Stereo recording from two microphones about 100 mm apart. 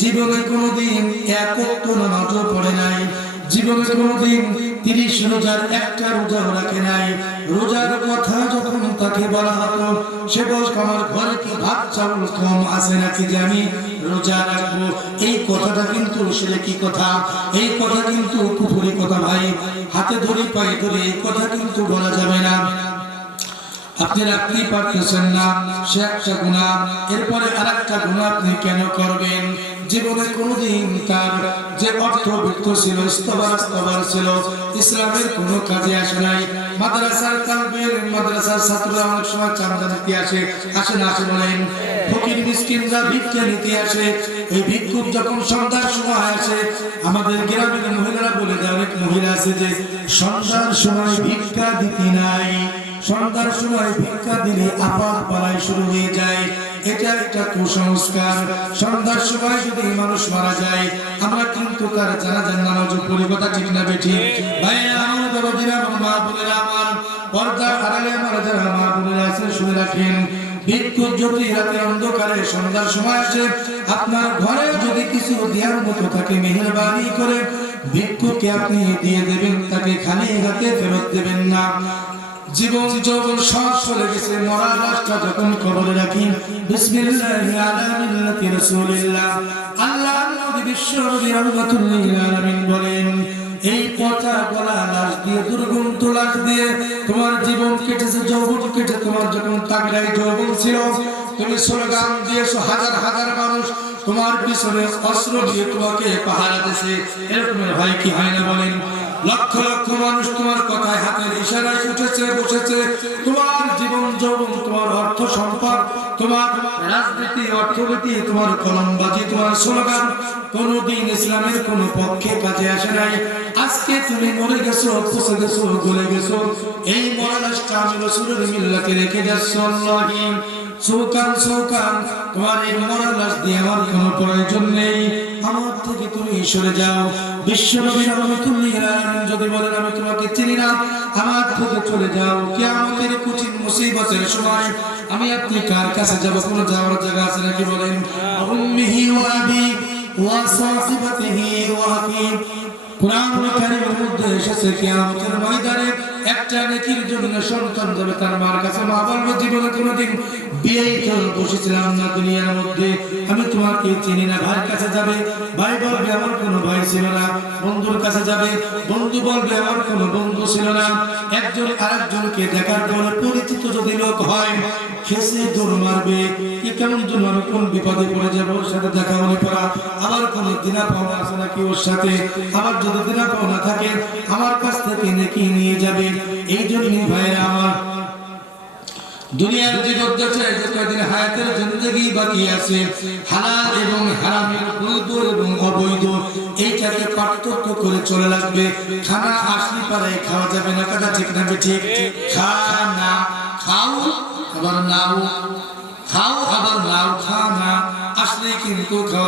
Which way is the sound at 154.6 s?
65° left (ahead or behind).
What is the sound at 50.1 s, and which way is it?
A man's voice, 65° left (ahead or behind).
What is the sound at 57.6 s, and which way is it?
A man's voice, 65° left (ahead or behind).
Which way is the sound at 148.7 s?
65° left (ahead or behind).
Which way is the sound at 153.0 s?
65° left (ahead or behind).